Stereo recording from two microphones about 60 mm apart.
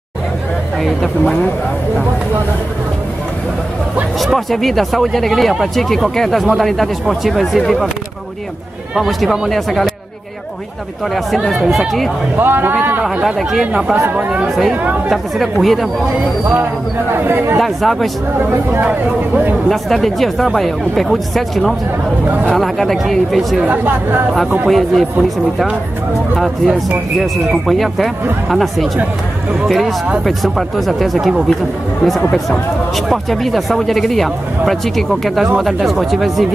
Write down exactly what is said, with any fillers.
Eita, filmando. Tá. Esporte é vida, saúde e alegria. Pratique qualquer das modalidades esportivas e viva a vida com harmonia. Vamos que vamos nessa, galera. Liga aí a corrente da vitória. Acenda isso aqui. Bora! Momento da largada aqui na Praça Bonner, isso aí. Da terceira corrida é, das águas na cidade de Dias, Bahia. Um percurso de sete quilômetros. A largada aqui em frente à companhia de polícia militar. A Dias companhia até a nascente. Feliz competição para todos os atletas aqui envolvidos nessa competição. Esporte é vida, saúde e alegria. Pratique qualquer das modalidades esportivas e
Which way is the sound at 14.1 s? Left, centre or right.
Right.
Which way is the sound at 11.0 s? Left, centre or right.
Centre.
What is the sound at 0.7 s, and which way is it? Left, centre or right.
Speech, centre.